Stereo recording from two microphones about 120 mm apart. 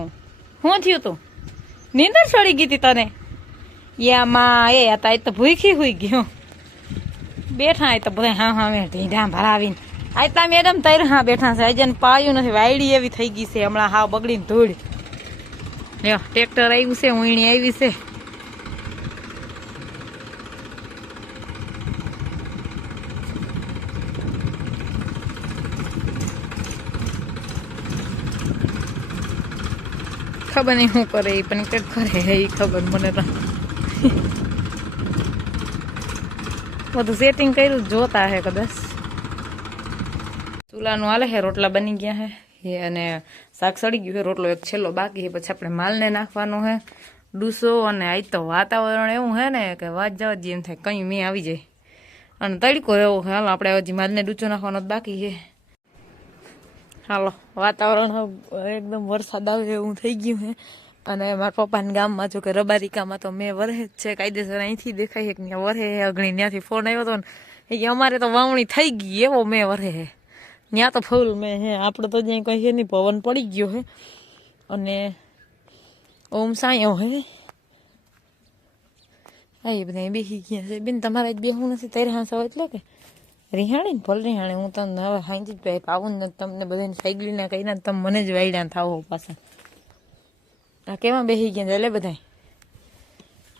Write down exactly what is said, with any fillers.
શું થયું તું? નીંદર છોડી ગઈ હતી તને? યામાં એ હતા એ તો ભૂખી હુઈ ગયો. બેઠા એ તો બધા હા હા મેં ઢીંઢા ભરાવીને આયતા મેડમ તૈર હા બેઠા છે. આજે પાયું નથી, વાયડી એવી થઈ ગઈ છે હમણાં, હાવ બગડીને ધૂળ. લ્યો ટ્રેક્ટર આવ્યું છે, ઊંણી આવી છે. ખબર નહીં શું કરે એ, પણ કંઈક કરે એ ખબર મને તો. બધું સેટિંગ કર્યું જોતા હે કદાચ. ચૂલાનું હાલે હે, રોટલા બની ગયા હે અને શાક સડી ગયું છે. રોટલો એક છેલ્લો બાકી છે, પછી આપણે માલને નાખવાનો હે ડૂસો. અને આજ તો વાતાવરણ એવું હે ને કે વાત જવા જ એમ થાય કંઈ મેં આવી જાય. અને તડકો એવો છે. હાલો આપણે હજી માલને ડૂચો નાખવાનો જ બાકી છે. હાલો વાતાવરણ એકદમ વરસાદ આવે એવું થઈ ગયું છે. અને મારા પપ્પાના ગામમાં જો કે રબારિકામાં તો મેં વરહે જ છે કાયદેસર. અહીંથી દેખાય છે કે ત્યાં વરહે અગણી. ત્યાંથી ફોન આવ્યો હતો ને કે અમારે તો વાવણી થઈ ગઈ એવો મેં વરહે હે. ત્યાં તો ફૂલ મેં હે, આપણે તો જ્યાં કંઈ છે નહીં, પવન પડી ગયો હે. અને ઓમ સાયો હે હા એ બધા બેસી ગયા છે. બેન તમારે જ બેહું નથી તૈયાર હાંસા એટલે કે રિહાણી ને ભલ રિહાણી. હું તમને હવે હાંજી જ પાવું ને તમને બધાને સાયકલીના કહીને તમે મને જ વાયડા થાવો પાછા. આ કેમાં બેસી ગયા એટલે બધા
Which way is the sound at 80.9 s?
25° left (ahead or behind).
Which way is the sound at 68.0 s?
5° left (ahead or behind).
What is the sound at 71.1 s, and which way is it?
Speech, 60° left (ahead or behind).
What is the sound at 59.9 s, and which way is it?
Speech, 15° left (ahead or behind).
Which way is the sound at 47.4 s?
20° left (ahead or behind).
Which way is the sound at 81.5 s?
25° left (ahead or behind).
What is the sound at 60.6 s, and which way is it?
Speech, 35° left (ahead or behind).